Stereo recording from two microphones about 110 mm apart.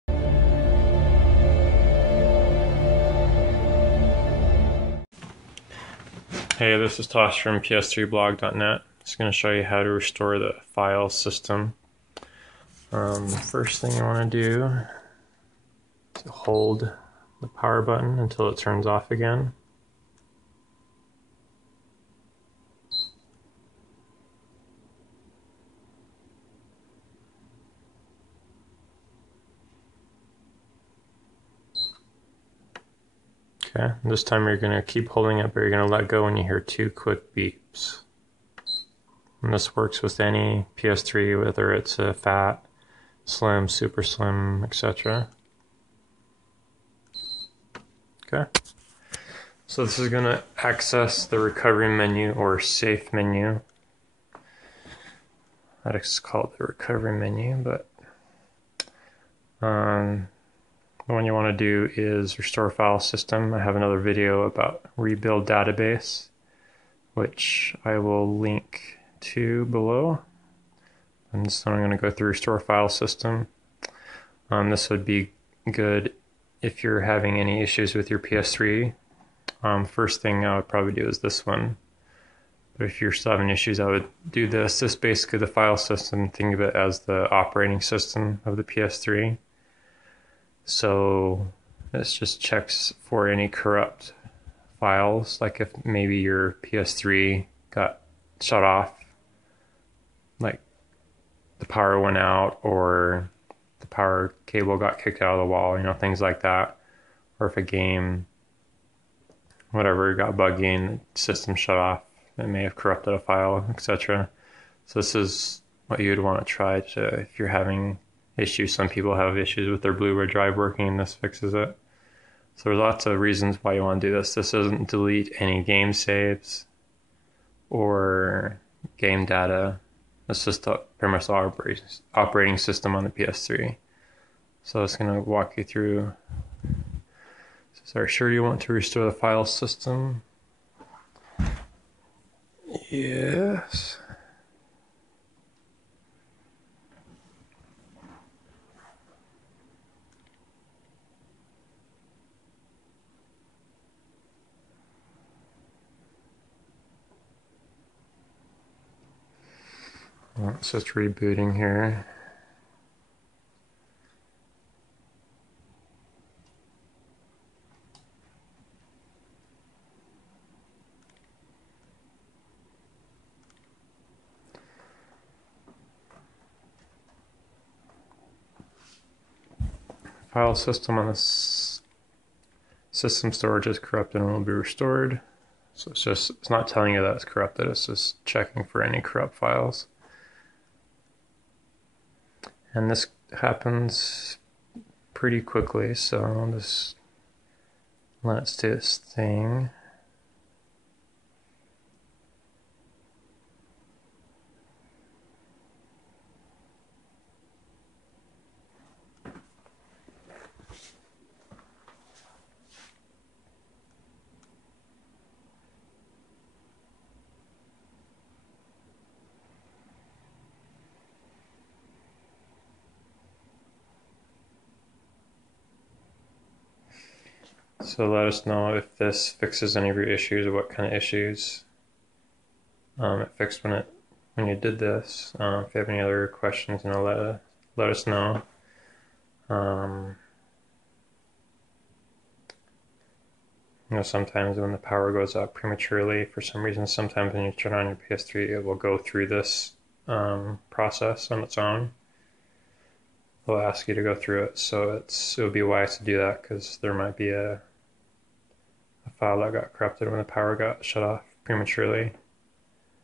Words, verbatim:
Hey, this is Tosh from P S three blog dot net. Just going to show you how to restore the file system. Um, first thing you want to do is hold the power button until it turns off again. Okay, this time you're going to keep holding it, but you're going to let go when you hear two quick beeps. And this works with any P S three, whether it's a fat, slim, super slim, et cetera. Okay, so this is going to access the recovery menu or safe menu. I'd call it the recovery menu, but um, the one you want to do is restore file system. I have another video about rebuild database, which I will link to below. And so I'm going to go through restore file system. Um, this would be good if you're having any issues with your P S three. Um, first thing I would probably do is this one. But if you're still having issues, I would do this. This is basically the file system. Think of it as the operating system of the P S three. So this just checks for any corrupt files, like if maybe your P S three got shut off, like the power went out or the power cable got kicked out of the wall, you know, things like that. Or if a game, whatever, got buggy and the system shut off, it may have corrupted a file, et cetera. So this is what you'd want to try to, if you're having issues. Some people have issues with their Blu-ray drive working, and this fixes it. So there's lots of reasons why you want to do this. This doesn't delete any game saves or game data. It's just a pretty much the operating system on the P S three. So it's going to walk you through. So are you sure you want to restore the file system? Yes. Well, it's just rebooting here. File system on this system storage is corrupted and will be restored. So it's just, it's not telling you that it's corrupted, it's just checking for any corrupt files. And this happens pretty quickly, so I'll just let's do this thing. So let us know if this fixes any of your issues or what kind of issues um, it fixed when it when you did this. Uh, if you have any other questions, you know, let let us know. Um, you know, sometimes when the power goes out prematurely for some reason, sometimes when you turn on your P S three, it will go through this um, process on its own. They'll ask you to go through it, so it's it would be wise to do that because there might be a a file that got corrupted when the power got shut off prematurely.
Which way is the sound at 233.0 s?
Centre (ahead or behind).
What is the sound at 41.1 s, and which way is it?
Speech, 10° right (ahead or behind).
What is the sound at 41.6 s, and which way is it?
Speech, 35° right (ahead or behind).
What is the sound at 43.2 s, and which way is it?
Speech, centre (ahead or behind).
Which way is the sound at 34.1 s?
Centre (ahead or behind).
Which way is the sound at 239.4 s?
Centre (ahead or behind).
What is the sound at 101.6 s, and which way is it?
Speech, 5° left (ahead or behind).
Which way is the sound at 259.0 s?
5° left (ahead or behind).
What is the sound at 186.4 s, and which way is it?
Speech, centre (ahead or behind).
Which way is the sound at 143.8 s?
Centre (ahead or behind).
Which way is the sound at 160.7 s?
Centre (ahead or behind).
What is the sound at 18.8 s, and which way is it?
Speech, 30° right (ahead or behind).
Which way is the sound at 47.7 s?
Centre (ahead or behind).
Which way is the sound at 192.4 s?
5° left (ahead or behind).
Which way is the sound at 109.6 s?
Centre (ahead or behind).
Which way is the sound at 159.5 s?
Centre (ahead or behind).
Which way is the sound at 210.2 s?
Centre (ahead or behind).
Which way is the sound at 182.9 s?
Centre (ahead or behind).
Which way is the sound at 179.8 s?
Centre (ahead or behind).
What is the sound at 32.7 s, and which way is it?
Tick, centre (ahead or behind).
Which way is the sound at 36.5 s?
Centre (ahead or behind).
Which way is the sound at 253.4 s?
Centre (ahead or behind).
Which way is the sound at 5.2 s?
Centre (ahead or behind).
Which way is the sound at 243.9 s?
Centre (ahead or behind).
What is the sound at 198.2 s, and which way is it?
Speech, centre (ahead or behind).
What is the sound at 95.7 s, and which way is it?
Speech, centre (ahead or behind).